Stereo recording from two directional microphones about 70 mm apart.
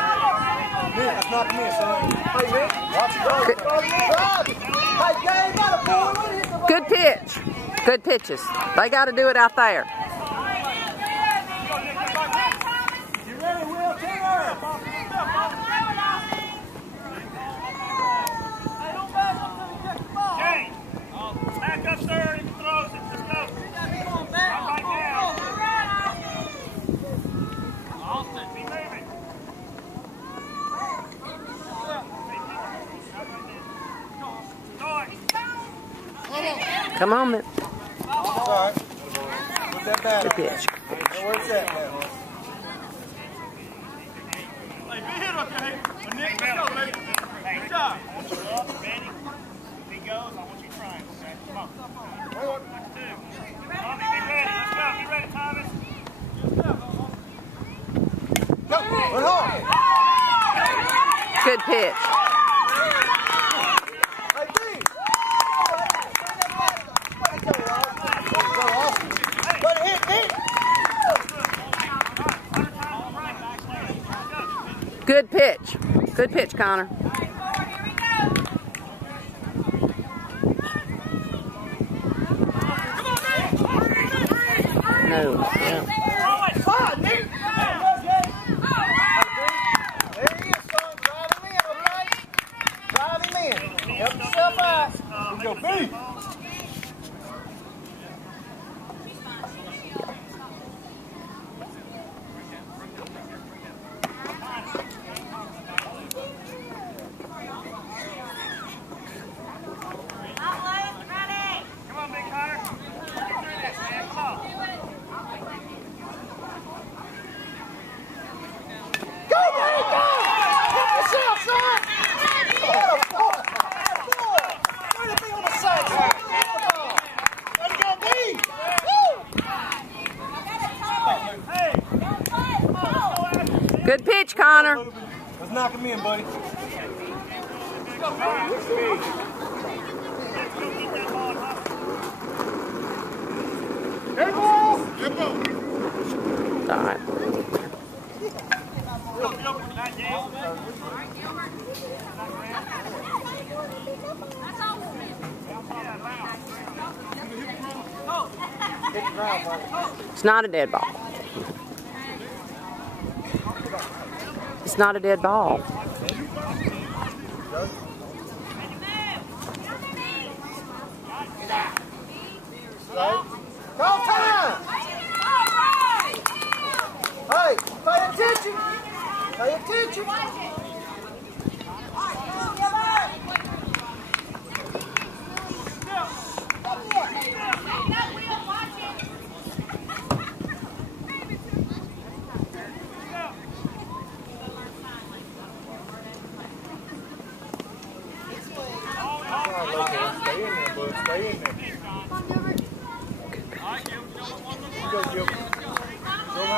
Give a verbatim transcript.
Me, that's not me, son. Hey, man. Watch it. Hey, Jay, got a boy. Good pitch. Good pitches. They got to do it out there. You ready, Will? Taylor? Jay, back up there and he throws it. Let's go. Come on, back. Right now. Austin, be moving. Come on, man. Sorry. Put that back. Good pitch. Where's that now? Hey, be hit up here. Nick, let's go, baby. Good job. Ready? If he goes, I want you trying. Okay? Come on. One, two. Tommy, be ready. Let's go. Be ready, Thomas. Go. Run hard. Good pitch. Good pitch. Good pitch, Connor. No. Yeah. There he is, son. Drive him in, okay? Drive him in. Help yourself out. Here you go, B. Good pitch, Connor. Let's knock him in, buddy. Hey, ball! Good ball. All right. It's not a dead ball. It's not a dead ball. Call time! Hey, pay attention! Pay attention! Stay in there, bud. Stay in there. Go, Gilbert.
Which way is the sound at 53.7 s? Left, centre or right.
Right.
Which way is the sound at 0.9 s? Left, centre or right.
Left.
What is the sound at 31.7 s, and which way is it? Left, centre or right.
Vehicle, left.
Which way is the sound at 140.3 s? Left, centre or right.
Right.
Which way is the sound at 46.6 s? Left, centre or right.
Left.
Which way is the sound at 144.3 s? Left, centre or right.
Left.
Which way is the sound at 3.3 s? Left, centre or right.
Left.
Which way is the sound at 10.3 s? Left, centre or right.
Left.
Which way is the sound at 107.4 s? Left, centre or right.
Left.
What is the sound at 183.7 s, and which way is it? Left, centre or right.
Run, left.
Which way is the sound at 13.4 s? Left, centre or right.
Right.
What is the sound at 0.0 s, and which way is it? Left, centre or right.
Run, right.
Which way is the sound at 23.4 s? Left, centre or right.
Left.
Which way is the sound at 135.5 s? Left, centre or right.
Left.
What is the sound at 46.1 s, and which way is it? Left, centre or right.
Run, left.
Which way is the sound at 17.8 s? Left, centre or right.
Left.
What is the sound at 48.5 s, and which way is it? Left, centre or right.
Vehicle, left.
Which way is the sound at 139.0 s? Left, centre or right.
Left.